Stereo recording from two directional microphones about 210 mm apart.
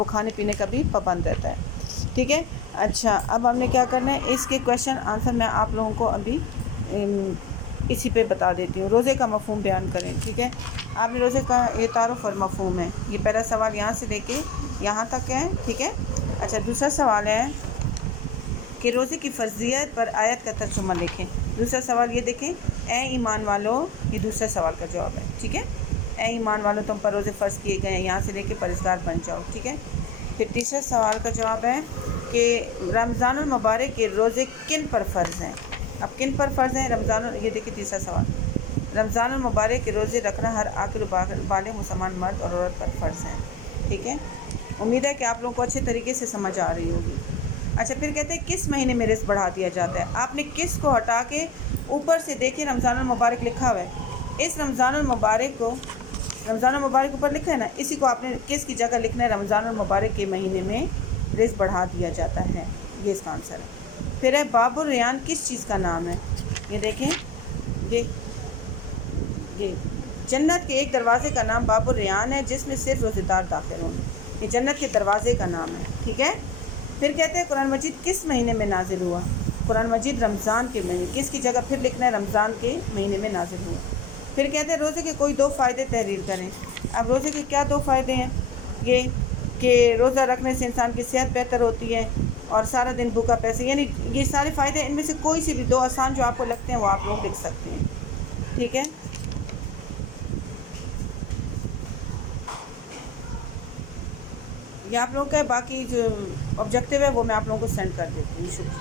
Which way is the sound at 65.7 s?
10° left (ahead or behind).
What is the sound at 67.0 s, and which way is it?
A woman's voice, 10° left (ahead or behind).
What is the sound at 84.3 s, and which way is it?
A woman's voice, 10° left (ahead or behind).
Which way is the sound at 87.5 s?
10° left (ahead or behind).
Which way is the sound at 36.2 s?
10° left (ahead or behind).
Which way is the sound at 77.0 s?
15° left (ahead or behind).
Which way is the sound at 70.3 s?
15° left (ahead or behind).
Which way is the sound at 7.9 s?
15° left (ahead or behind).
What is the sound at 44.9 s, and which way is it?
A woman's voice, 10° left (ahead or behind).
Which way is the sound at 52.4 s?
10° left (ahead or behind).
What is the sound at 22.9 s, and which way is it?
Speech, 10° left (ahead or behind).